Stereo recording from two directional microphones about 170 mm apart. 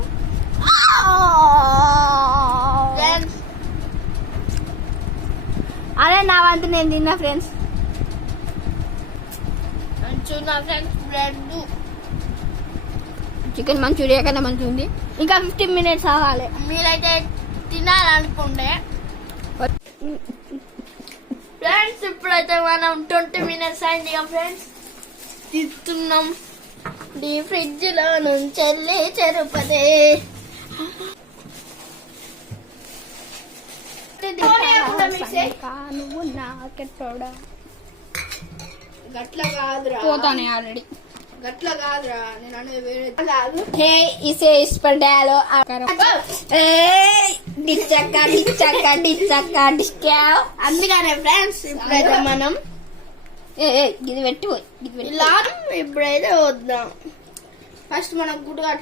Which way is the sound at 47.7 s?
30° left (ahead or behind).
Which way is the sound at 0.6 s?
20° right (ahead or behind).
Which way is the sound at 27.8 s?
35° right (ahead or behind).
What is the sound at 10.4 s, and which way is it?
A woman's voice, 30° left (ahead or behind).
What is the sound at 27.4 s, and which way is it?
Child singing, 20° right (ahead or behind).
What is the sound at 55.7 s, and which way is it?
A woman's voice, 50° left (ahead or behind).